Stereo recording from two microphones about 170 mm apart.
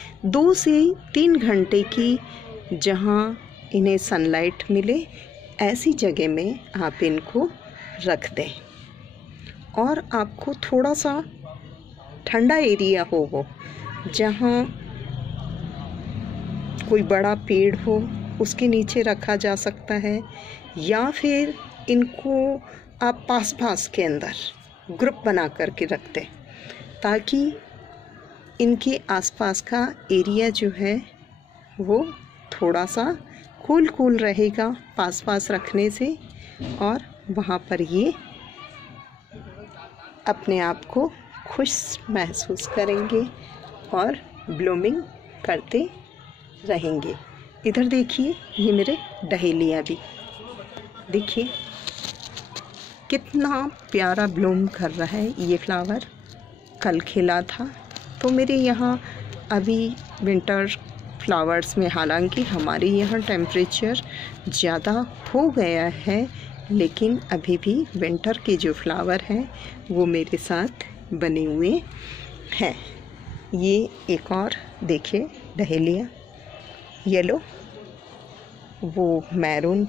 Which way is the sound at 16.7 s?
5° right (ahead or behind).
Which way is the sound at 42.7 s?
5° left (ahead or behind).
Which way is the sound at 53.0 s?
10° right (ahead or behind).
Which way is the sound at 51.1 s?
10° right (ahead or behind).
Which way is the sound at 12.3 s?
10° right (ahead or behind).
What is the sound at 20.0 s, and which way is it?
Speech, 5° right (ahead or behind).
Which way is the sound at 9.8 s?
5° right (ahead or behind).